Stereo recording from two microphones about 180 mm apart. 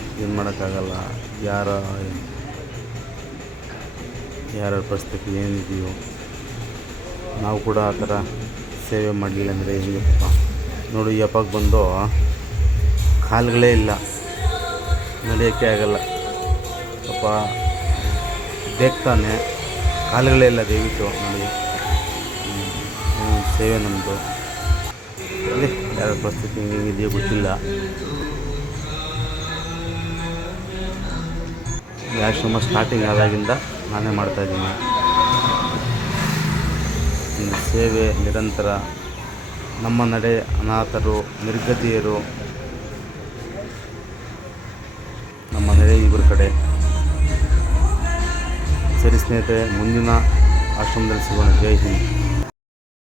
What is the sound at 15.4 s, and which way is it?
Speech, 15° right (ahead or behind).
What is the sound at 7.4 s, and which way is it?
Speech, 15° right (ahead or behind).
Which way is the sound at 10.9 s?
15° right (ahead or behind).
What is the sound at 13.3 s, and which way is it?
Speech, 15° right (ahead or behind).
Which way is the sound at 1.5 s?
15° right (ahead or behind).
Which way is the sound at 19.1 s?
10° right (ahead or behind).